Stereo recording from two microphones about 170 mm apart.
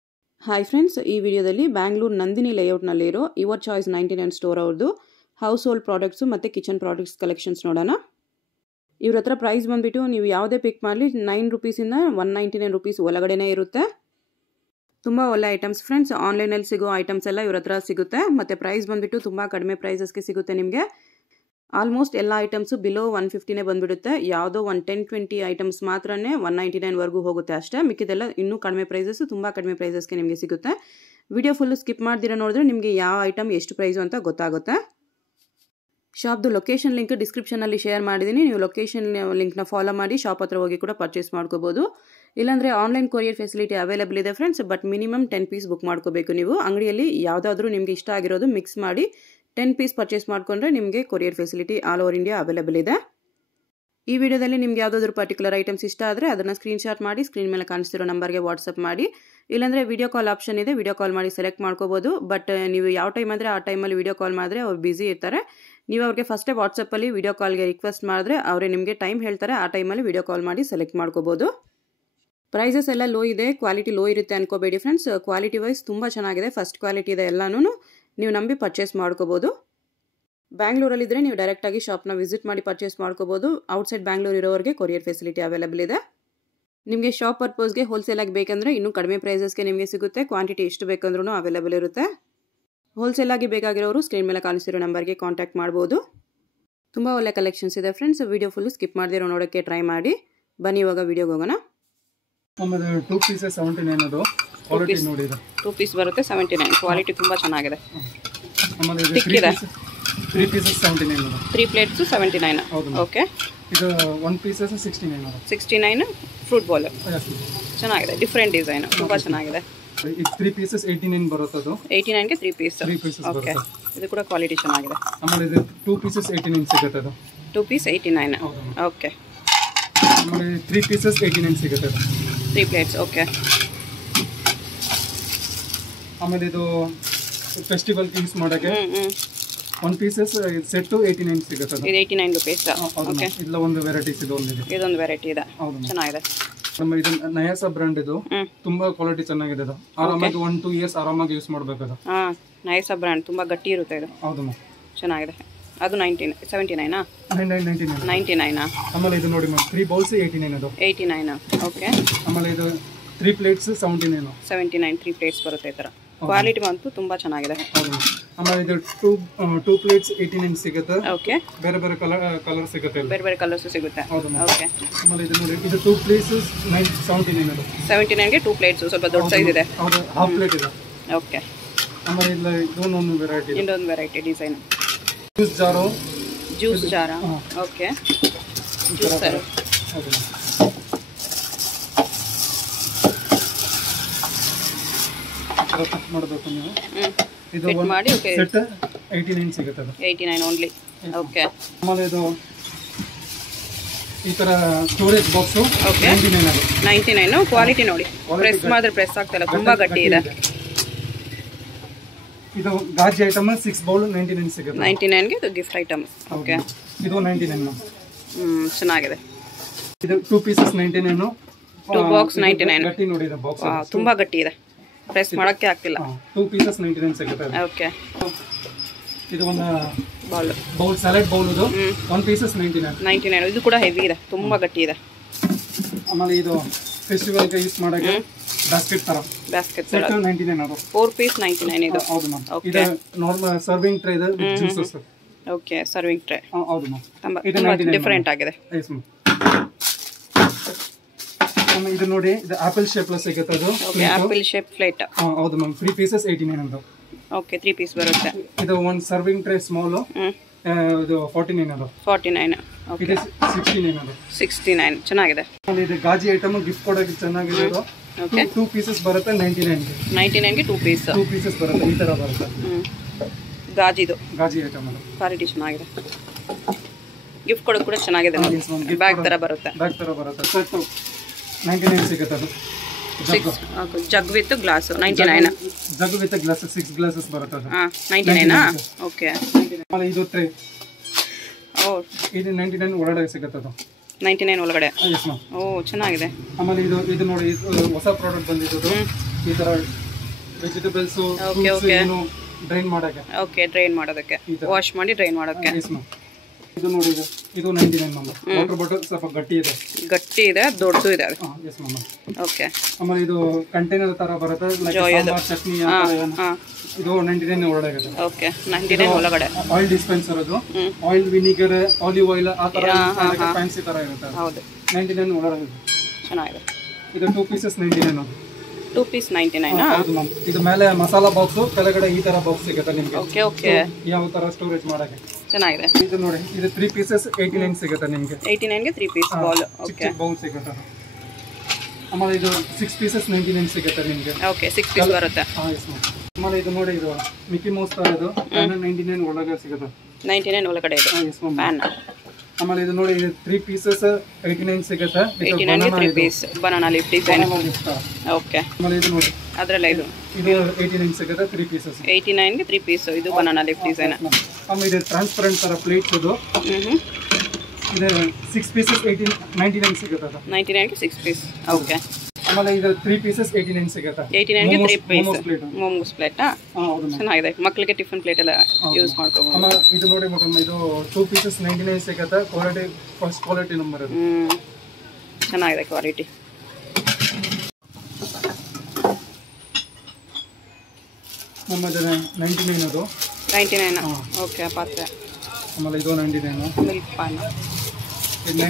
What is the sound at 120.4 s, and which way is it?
Speech, 15° right (ahead or behind).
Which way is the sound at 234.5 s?
Centre (ahead or behind).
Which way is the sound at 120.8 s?
40° right (ahead or behind).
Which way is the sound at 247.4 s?
10° right (ahead or behind).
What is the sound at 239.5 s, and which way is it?
Speech, 5° left (ahead or behind).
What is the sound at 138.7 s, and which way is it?
Speech, 5° right (ahead or behind).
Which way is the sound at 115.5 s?
10° right (ahead or behind).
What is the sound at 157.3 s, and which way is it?
Speech, 25° right (ahead or behind).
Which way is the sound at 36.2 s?
25° left (ahead or behind).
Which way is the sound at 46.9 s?
15° left (ahead or behind).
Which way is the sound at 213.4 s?
10° right (ahead or behind).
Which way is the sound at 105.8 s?
10° right (ahead or behind).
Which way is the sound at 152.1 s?
5° right (ahead or behind).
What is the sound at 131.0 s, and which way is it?
Speech, 10° right (ahead or behind).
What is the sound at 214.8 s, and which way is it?
Speech, centre (ahead or behind).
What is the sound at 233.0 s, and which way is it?
Speech, 5° right (ahead or behind).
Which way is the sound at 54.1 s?
15° left (ahead or behind).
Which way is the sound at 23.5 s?
15° left (ahead or behind).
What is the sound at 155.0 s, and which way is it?
Speech, centre (ahead or behind).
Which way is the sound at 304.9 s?
5° right (ahead or behind).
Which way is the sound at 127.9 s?
5° left (ahead or behind).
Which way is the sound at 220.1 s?
10° right (ahead or behind).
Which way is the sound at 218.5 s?
5° left (ahead or behind).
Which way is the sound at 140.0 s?
15° right (ahead or behind).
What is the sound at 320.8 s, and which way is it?
Speech, 5° left (ahead or behind).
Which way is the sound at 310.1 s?
5° right (ahead or behind).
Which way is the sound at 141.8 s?
5° right (ahead or behind).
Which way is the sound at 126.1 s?
15° right (ahead or behind).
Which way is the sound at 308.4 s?
Centre (ahead or behind).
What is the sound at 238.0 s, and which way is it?
Speech, 5° right (ahead or behind).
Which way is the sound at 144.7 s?
Centre (ahead or behind).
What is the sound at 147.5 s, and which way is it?
Speech, 30° right (ahead or behind).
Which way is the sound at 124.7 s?
10° right (ahead or behind).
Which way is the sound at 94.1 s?
15° left (ahead or behind).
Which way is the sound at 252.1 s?
Centre (ahead or behind).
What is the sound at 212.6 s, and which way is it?
Speech, 10° left (ahead or behind).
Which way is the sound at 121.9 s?
Centre (ahead or behind).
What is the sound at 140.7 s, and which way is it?
Speech, 25° right (ahead or behind).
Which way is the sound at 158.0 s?
Centre (ahead or behind).